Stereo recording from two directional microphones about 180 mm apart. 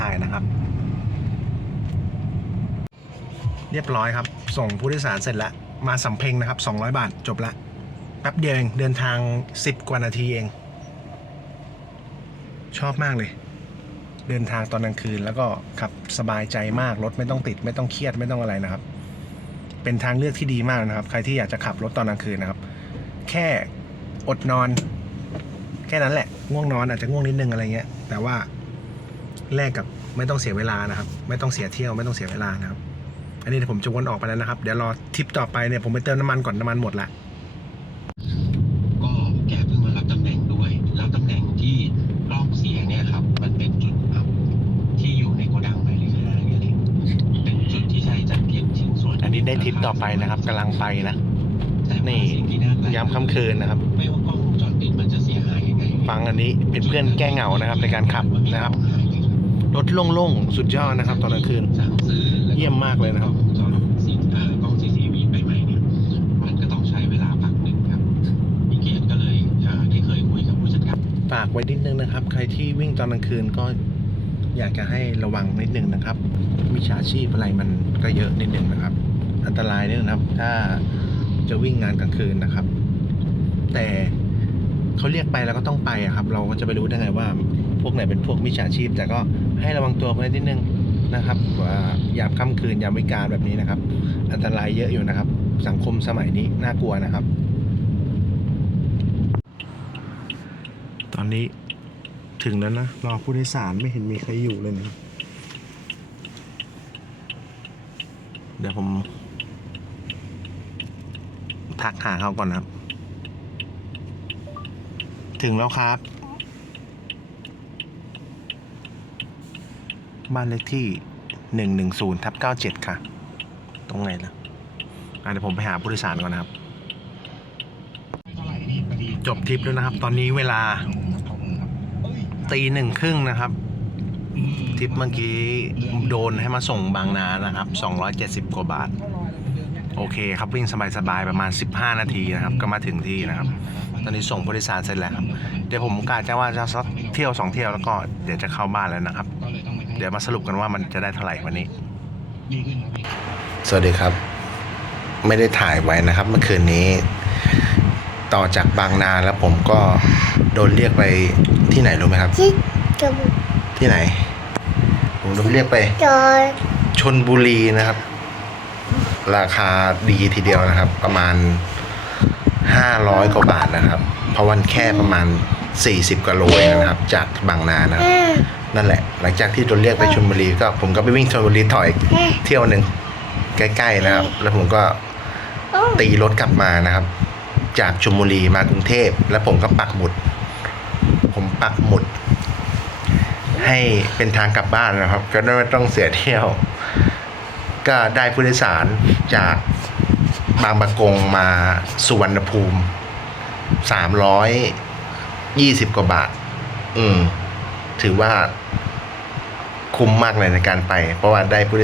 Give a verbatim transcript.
ได้นะครับเรียบร้อยครับส่งผู้โดยสารเสร็จแล้วมาสำเพ็งนะครับสองร้อยบาทจบละแป๊บเดียวเองเดินทางสิบกว่านาทีเองชอบมากเลยเดินทางตอนกลางคืนแล้วก็ขับสบายใจมากรถไม่ต้องติดไม่ต้องเครียดไม่ต้องอะไรนะครับเป็นทางเลือกที่ดีมากนะครับใครที่อยากจะขับรถตอนกลางคืนนะครับแค่อดนอนแค่นั้นแหละง่วงนอนอาจจะง่วงนิดนึงอะไรเงี้ยแต่ว่าแลกกับไม่ต้องเสียเวลานะครับไม่ต้องเสียเที่ยวไม่ต้องเสียเวลานะครับอันนี้ผมจะวนออกไปแล้วนะครับเดี๋ยวรอทริปต่อไปเนี่ยผมไปเติมน้ำมันก่อนน้ำมันหมดละก็แกเพิ่งมารับตำแหน่งด้วยแล้วตำแหน่งที่กล้องเสียเนี่ยครับมันเป็นจุดอับที่อยู่ในโกดังหมายเลขห้าเนี่ยเลยเป็นจุดที่ใช้จัดเก็บชิ้นส่วนอันนี้ได้ทริปต่อไปนะครับกำลังไปนะนี่ยามค่ำคืนนะครับไม่ว่ากล้องวงจรปิดมันจะเสียหายยังไงฟังอันนี้เป็นเพื่อนแก้เหงานะครับในการขับนะครับรถโล่งๆสุดยอดนะครับตอนกลางคืนเยี่ยมมากเลยนะครับกล้อง ซี ซี ที วี ใหม่ๆเนี่ยมันก็ต้องใช้เวลาพักหนึ่งครับพี่เกียรติก็เลยได้เคยคุยกับผู้จัดการฝากไว้นิดนึงนะครับใครที่วิ่งตอนกลางคืนก็อยากจะให้ระวังนิดนึงนะครับมิจฉาชีพอะไรมันก็เยอะนิดนึงนะครับอันตรายนิดนึงครับถ้าจะวิ่งงานกลางคืนนะครับแต่เขาเรียกไปแล้วก็ต้องไปอะครับเราก็จะไปรู้ได้ไงว่าพวกไหนเป็นพวกมิจฉาชีพแต่ก็ให้ระวังตัวไว้นิดนึงนะครับว่ายามค่ำคืนยามวิกาลแบบนี้นะครับอันตรายเยอะอยู่นะครับสังคมสมัยนี้น่ากลัวนะครับตอนนี้ถึงแล้วนะรอผู้โดยสารไม่เห็นมีใครอยู่เลยนะเดี๋ยวผมทักหาเขาก่อนนะครับถึงแล้วครับบ้านเลขที่หนึ่งหนึ่งศูนย์ทับเก้าเจ็ดค่ะตรงไหนล่ะเดี๋ยวผมไปหาผู้โดยสารก่อนนะครับจบทริปแล้วนะครับตอนนี้เวลาตีหนึ่งครึ่งนะครับทริปเมื่อกี้โดนให้มาส่งบางนานะครับสองร้อยเจ็ดสิบกว่าบาทโอเคครับวิ่งสบายๆประมาณสิบห้านาทีนะครับก็มาถึงที่นะครับตอนนี้ส่งผู้โดยสารเสร็จแล้วครับเดี๋ยวผมกะจะว่าจะสักเที่ยวสองเที่ยวแล้วก็เดี๋ยวจะเข้าบ้านแล้วนะครับเดี๋ยวมาสรุปกันว่ามันจะได้เท่าไหร่วันนี้สวัสดีครับไม่ได้ถ่ายไว้นะครับเมื่อคืนนี้ต่อจากบางนาแล้วผมก็โดนเรียกไปที่ไหนรู้ไหมครับที่ไหนผมโดนเรียกไปชลบุรีนะครับราคาดีทีเดียวนะครับประมาณห้าร้อยกว่าบาทนะครับเพราะวันแค่ประมาณสี่สิบกิโลเองนะครับจากบางนานะครับนั่นแหละหลังจากที่โดนเรียกไปชลบุรีก็ผมก็ไปวิ่งชลบุรีถอยเที่ยวหนึ่งใกล้ๆนะครับแล้วผมก็ตีรถกลับมานะครับจากชลบุรีมากรุงเทพแล้วผมก็ปักหมุดผมปักหมุดให้เป็นทางกลับบ้านนะครับก็ไม่ต้องเสียเที่ยวก็ได้ผู้โดยสารจากบางปะกงมาสุวรรณภูมิสามร้อยยี่สิบกว่าบาทอืมถือว่าคุ้มมากเลยในการไปเพราะว่าได้ผู้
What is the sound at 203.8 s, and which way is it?
Speech, centre (ahead or behind).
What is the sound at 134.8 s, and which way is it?
Speech, 20° left (ahead or behind).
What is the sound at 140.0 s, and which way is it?
Speech, 10° left (ahead or behind).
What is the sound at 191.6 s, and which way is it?
Speech, centre (ahead or behind).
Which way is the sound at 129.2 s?
10° left (ahead or behind).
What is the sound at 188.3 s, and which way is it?
Speech, centre (ahead or behind).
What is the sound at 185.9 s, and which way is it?
Speech, centre (ahead or behind).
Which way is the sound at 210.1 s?
5° left (ahead or behind).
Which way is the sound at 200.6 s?
Centre (ahead or behind).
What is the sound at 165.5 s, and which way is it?
Speech, centre (ahead or behind).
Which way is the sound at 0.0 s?
15° right (ahead or behind).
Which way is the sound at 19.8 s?
5° left (ahead or behind).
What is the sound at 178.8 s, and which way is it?
Speech, centre (ahead or behind).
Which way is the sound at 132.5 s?
5° left (ahead or behind).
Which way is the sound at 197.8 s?
Centre (ahead or behind).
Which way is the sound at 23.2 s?
10° left (ahead or behind).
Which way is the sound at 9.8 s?
10° right (ahead or behind).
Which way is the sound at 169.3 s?
Centre (ahead or behind).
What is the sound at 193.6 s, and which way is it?
Speech, 5° left (ahead or behind).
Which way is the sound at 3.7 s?
Centre (ahead or behind).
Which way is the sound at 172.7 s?
Centre (ahead or behind).